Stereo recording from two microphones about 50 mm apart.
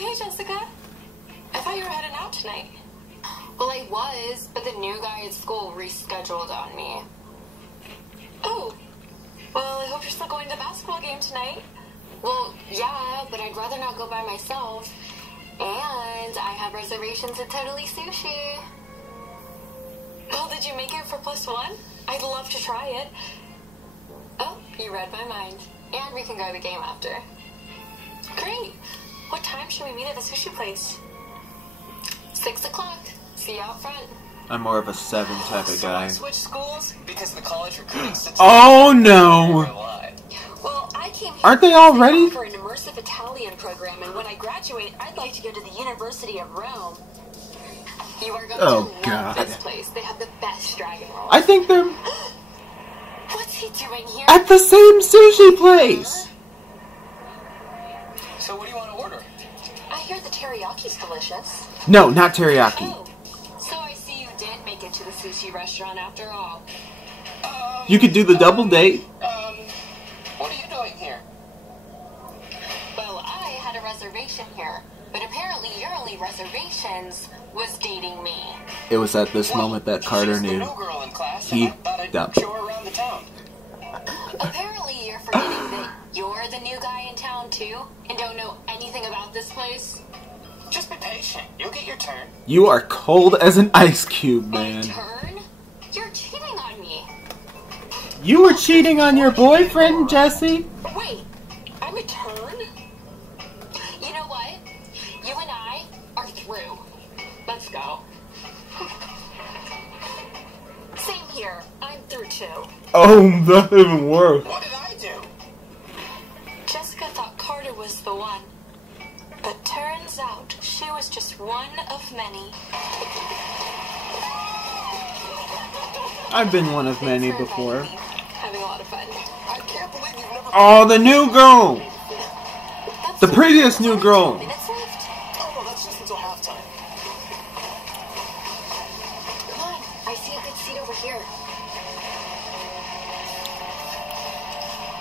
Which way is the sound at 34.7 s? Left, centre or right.
Centre.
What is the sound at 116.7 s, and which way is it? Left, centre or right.
Music, right.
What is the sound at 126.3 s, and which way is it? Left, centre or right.
Speech, left.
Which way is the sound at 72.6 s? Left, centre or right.
Right.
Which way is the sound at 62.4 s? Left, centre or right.
Left.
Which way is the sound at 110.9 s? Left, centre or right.
Right.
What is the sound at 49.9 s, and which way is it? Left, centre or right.
A woman's voice, right.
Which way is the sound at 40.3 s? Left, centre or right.
Right.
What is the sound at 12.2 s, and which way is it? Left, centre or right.
A woman's voice, right.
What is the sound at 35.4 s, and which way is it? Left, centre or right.
Speech, left.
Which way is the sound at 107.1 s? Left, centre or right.
Right.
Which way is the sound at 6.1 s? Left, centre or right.
Right.